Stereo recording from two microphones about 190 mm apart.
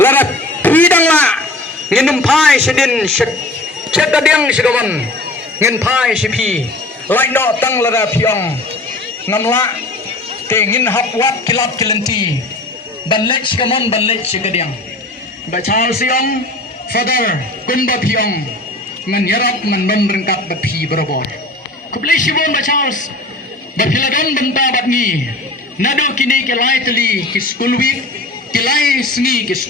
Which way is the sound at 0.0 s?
10° left (ahead or behind).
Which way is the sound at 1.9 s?
5° left (ahead or behind).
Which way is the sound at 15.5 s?
45° left (ahead or behind).